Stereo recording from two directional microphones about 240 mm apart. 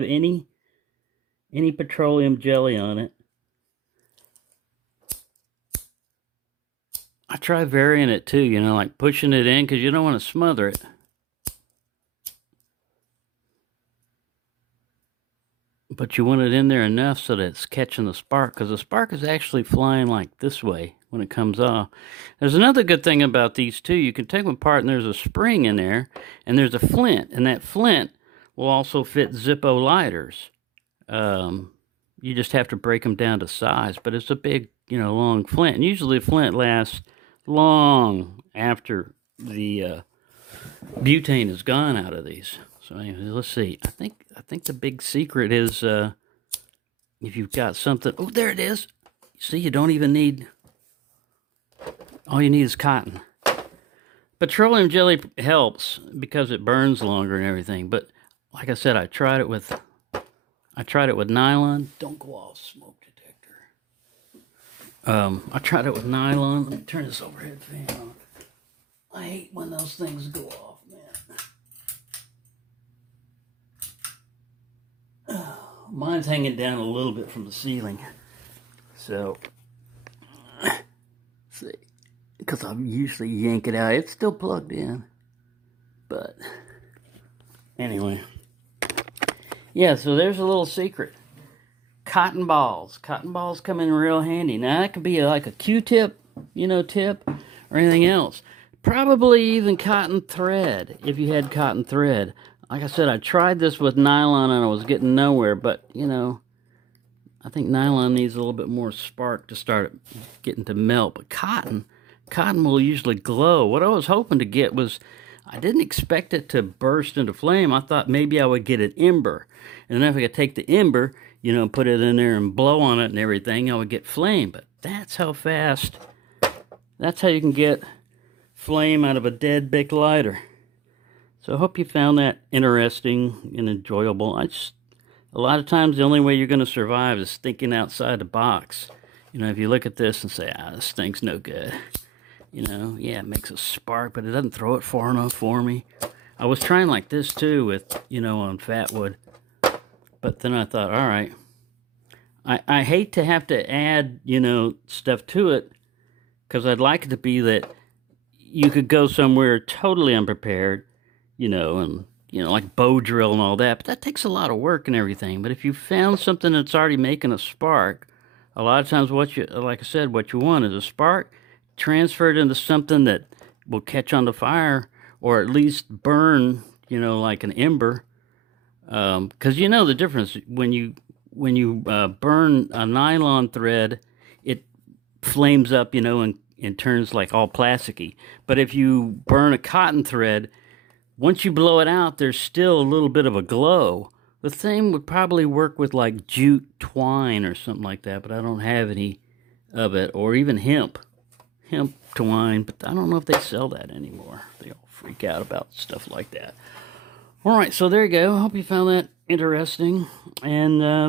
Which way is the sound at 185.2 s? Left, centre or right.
Right.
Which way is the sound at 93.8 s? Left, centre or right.
Centre.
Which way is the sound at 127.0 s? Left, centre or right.
Right.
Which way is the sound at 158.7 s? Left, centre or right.
Right.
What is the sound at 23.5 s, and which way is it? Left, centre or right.
Speech, right.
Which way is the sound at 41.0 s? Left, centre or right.
Right.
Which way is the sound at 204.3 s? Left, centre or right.
Centre.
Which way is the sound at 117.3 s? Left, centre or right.
Right.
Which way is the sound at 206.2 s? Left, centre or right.
Right.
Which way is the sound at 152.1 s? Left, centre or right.
Right.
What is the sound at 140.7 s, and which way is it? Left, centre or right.
Speech, right.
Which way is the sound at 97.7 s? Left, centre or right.
Right.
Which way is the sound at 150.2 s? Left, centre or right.
Right.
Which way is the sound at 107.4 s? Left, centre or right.
Centre.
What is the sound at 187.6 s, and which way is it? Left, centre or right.
Speech, right.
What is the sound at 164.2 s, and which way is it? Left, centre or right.
Speech, right.